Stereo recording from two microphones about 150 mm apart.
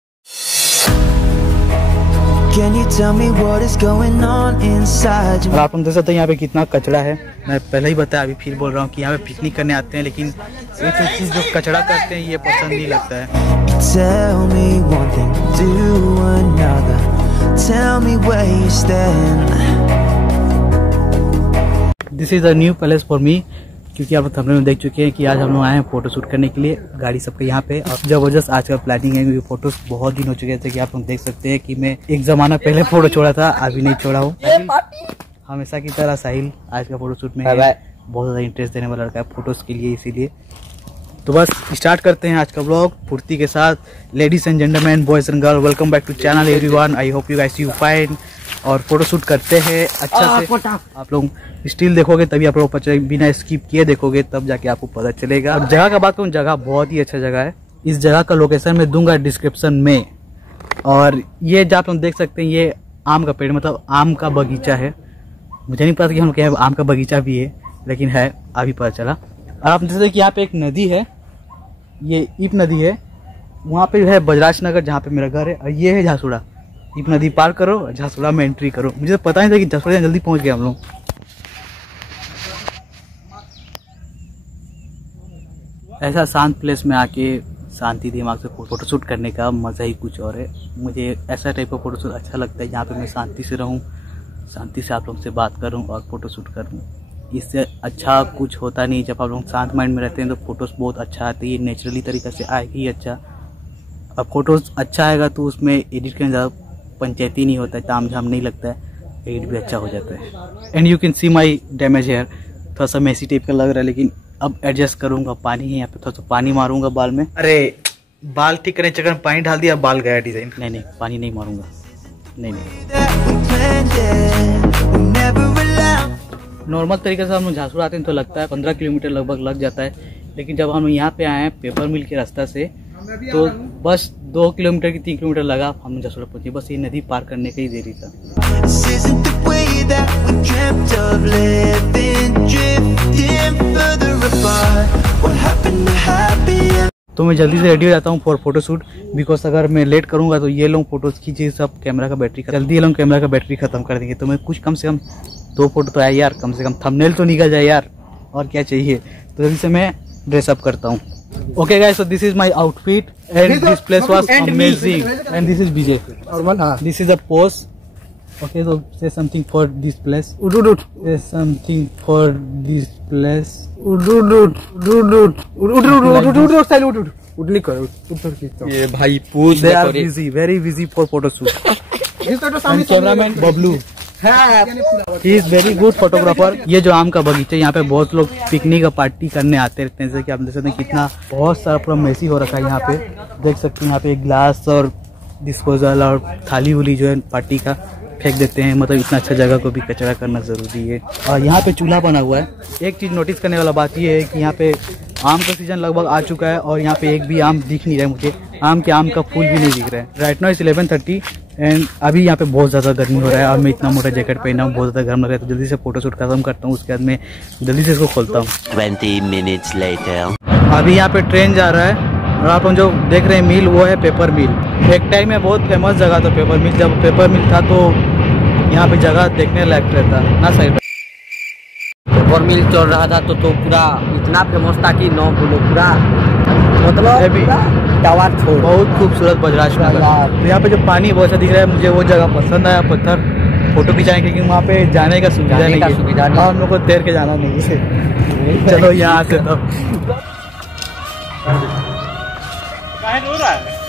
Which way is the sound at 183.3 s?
60° right (ahead or behind).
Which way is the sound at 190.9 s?
5° left (ahead or behind).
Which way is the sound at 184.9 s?
85° right.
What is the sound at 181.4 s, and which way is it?
Speech, 40° right (ahead or behind).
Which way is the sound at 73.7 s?
15° right (ahead or behind).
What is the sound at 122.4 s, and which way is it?
Music, centre (ahead or behind).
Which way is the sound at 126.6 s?
10° right (ahead or behind).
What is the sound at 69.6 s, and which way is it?
Speech, 10° right (ahead or behind).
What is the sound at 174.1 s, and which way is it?
Speech, 15° right (ahead or behind).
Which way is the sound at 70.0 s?
35° right (ahead or behind).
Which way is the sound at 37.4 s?
25° right (ahead or behind).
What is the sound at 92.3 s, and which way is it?
A man's voice, 15° right (ahead or behind).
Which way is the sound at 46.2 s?
5° right (ahead or behind).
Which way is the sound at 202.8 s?
10° right (ahead or behind).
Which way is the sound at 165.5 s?
30° left (ahead or behind).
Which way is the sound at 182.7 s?
40° right (ahead or behind).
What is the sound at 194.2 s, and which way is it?
Speech, 15° left (ahead or behind).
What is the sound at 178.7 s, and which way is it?
Speech, 55° right (ahead or behind).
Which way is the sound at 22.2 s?
10° right (ahead or behind).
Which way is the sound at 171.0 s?
30° right (ahead or behind).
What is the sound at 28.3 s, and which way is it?
Speech, 15° right (ahead or behind).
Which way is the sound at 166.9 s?
50° right (ahead or behind).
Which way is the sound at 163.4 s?
65° right (ahead or behind).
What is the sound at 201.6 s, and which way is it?
Speech, 60° right (ahead or behind).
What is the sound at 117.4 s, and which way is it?
Speech, 15° right (ahead or behind).